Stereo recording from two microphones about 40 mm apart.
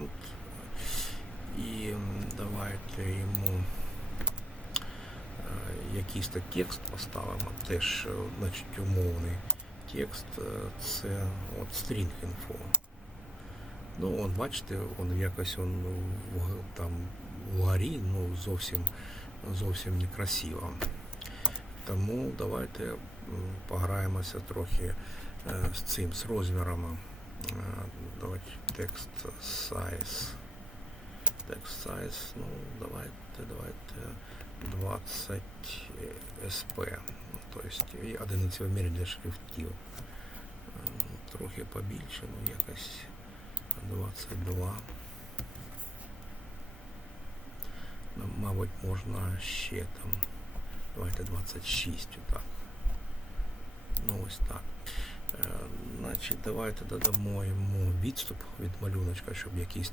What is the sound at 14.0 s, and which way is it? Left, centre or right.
Speech, centre.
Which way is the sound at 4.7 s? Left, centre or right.
Centre.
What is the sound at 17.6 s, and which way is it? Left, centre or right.
Speech, centre.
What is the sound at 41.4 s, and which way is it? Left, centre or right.
Speech, centre.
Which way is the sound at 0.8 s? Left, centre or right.
Centre.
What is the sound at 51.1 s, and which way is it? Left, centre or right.
Speech, centre.